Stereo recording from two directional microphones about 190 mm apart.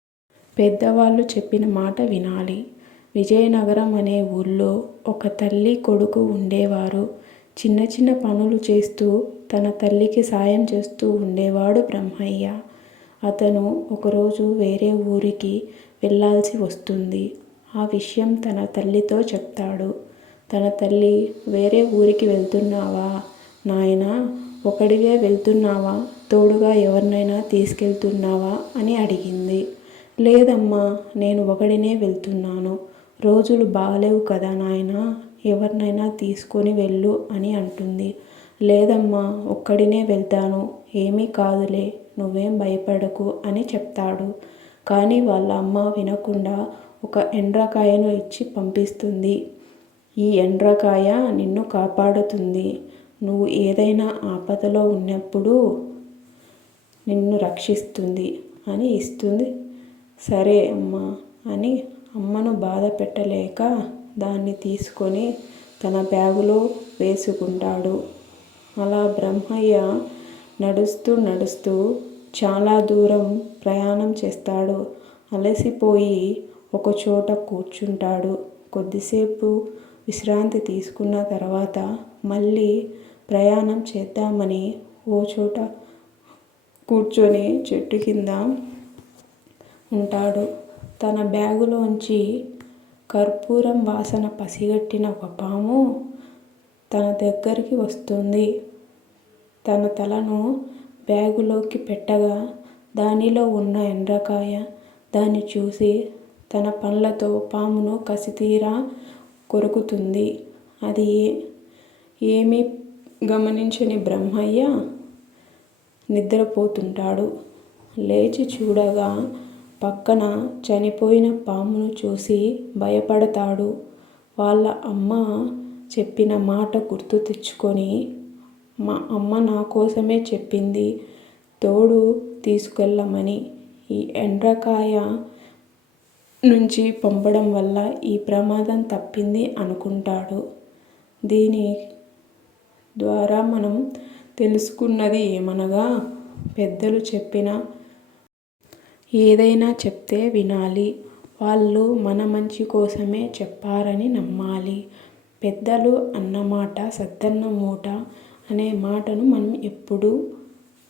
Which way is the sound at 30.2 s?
40° left (ahead or behind).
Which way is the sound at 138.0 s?
35° left (ahead or behind).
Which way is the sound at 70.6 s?
30° left (ahead or behind).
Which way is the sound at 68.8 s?
30° left (ahead or behind).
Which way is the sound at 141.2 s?
30° left (ahead or behind).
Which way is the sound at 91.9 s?
25° left (ahead or behind).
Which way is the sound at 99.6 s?
30° left (ahead or behind).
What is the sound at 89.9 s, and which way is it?
Speech, 30° left (ahead or behind).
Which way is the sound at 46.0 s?
35° left (ahead or behind).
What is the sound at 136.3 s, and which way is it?
Speech, 35° left (ahead or behind).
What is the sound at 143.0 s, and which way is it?
Speech, 30° left (ahead or behind).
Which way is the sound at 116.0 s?
35° left (ahead or behind).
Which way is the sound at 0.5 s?
40° left (ahead or behind).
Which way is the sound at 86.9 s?
35° left (ahead or behind).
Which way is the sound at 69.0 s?
30° left (ahead or behind).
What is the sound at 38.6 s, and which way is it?
Speech, 40° left (ahead or behind).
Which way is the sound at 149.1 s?
50° left (ahead or behind).